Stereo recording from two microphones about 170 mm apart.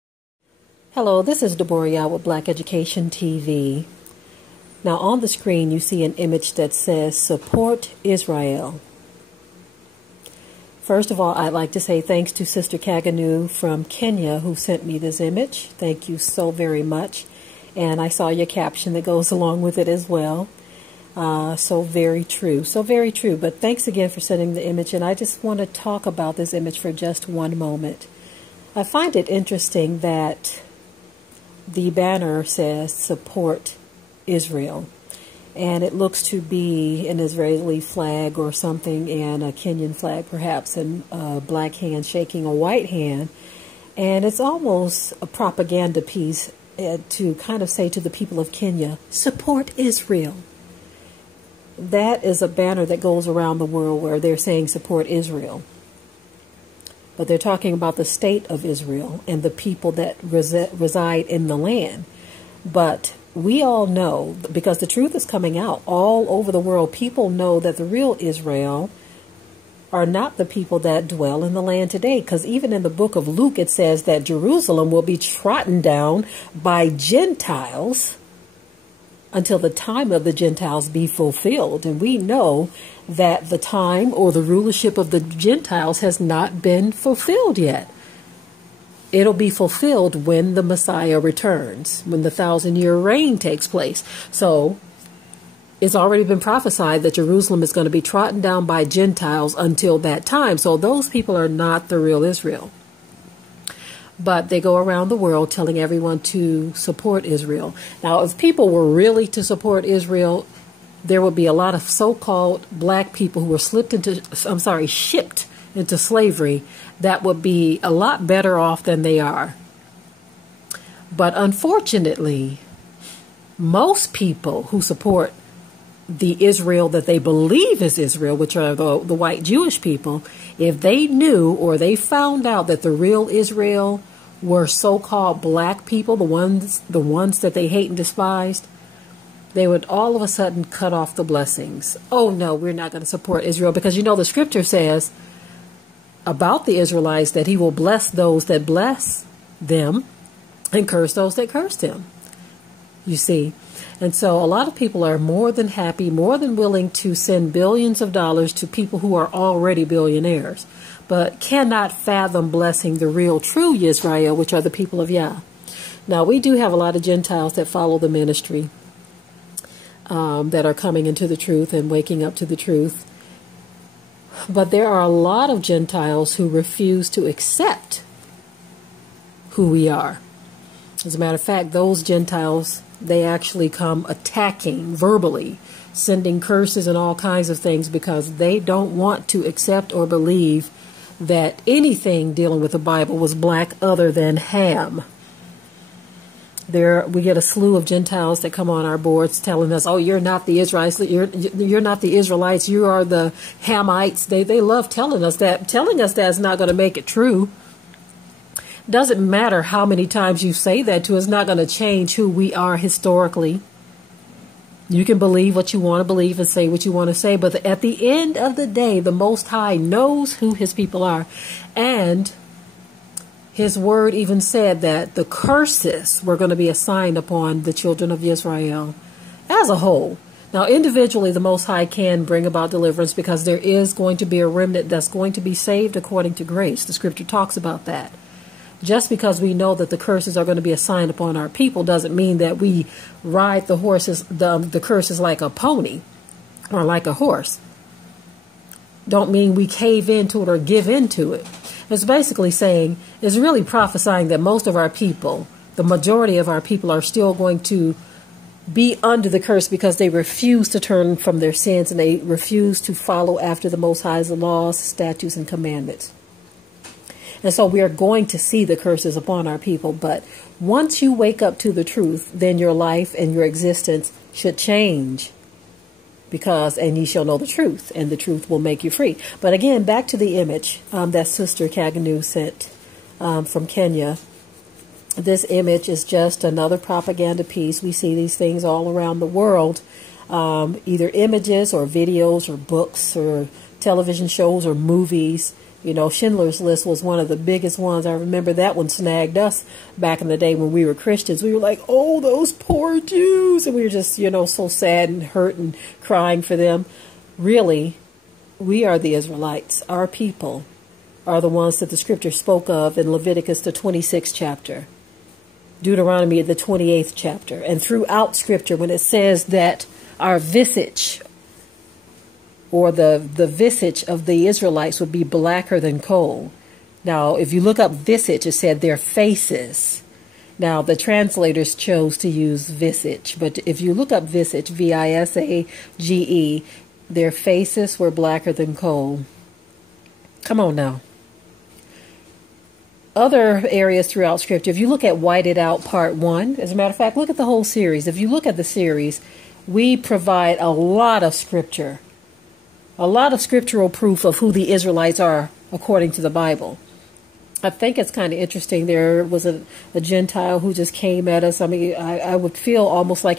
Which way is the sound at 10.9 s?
15° left (ahead or behind).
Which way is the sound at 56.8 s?
15° left (ahead or behind).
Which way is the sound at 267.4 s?
15° left (ahead or behind).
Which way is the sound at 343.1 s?
5° left (ahead or behind).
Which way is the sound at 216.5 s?
15° left (ahead or behind).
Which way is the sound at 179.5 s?
25° left (ahead or behind).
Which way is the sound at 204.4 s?
20° left (ahead or behind).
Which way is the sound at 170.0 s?
15° left (ahead or behind).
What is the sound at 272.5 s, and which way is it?
A woman's voice, 15° left (ahead or behind).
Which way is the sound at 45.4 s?
15° left (ahead or behind).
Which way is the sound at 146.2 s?
15° left (ahead or behind).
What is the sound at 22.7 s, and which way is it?
Speech, 10° left (ahead or behind).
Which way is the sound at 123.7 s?
10° left (ahead or behind).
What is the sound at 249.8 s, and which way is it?
A woman's voice, 20° left (ahead or behind).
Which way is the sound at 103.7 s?
5° left (ahead or behind).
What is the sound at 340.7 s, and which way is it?
A woman's voice, 5° right (ahead or behind).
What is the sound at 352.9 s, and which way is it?
A woman's voice, 5° left (ahead or behind).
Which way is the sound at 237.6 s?
5° left (ahead or behind).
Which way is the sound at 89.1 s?
15° left (ahead or behind).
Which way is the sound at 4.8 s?
10° left (ahead or behind).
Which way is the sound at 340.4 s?
Centre (ahead or behind).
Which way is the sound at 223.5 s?
15° left (ahead or behind).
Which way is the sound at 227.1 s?
15° left (ahead or behind).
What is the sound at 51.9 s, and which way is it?
Speech, 10° left (ahead or behind).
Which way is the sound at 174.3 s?
25° left (ahead or behind).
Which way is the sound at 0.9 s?
10° left (ahead or behind).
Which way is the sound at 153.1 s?
15° left (ahead or behind).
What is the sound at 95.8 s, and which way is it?
Speech, 25° left (ahead or behind).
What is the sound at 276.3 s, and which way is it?
A woman's voice, 15° left (ahead or behind).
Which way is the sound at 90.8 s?
15° left (ahead or behind).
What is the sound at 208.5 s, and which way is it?
A woman's voice, 10° left (ahead or behind).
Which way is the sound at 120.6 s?
10° left (ahead or behind).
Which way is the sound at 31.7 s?
10° left (ahead or behind).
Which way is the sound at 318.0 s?
10° left (ahead or behind).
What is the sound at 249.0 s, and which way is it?
A woman's voice, 15° left (ahead or behind).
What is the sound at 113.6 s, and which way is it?
Speech, 20° left (ahead or behind).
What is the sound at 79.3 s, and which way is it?
A woman's voice, 10° left (ahead or behind).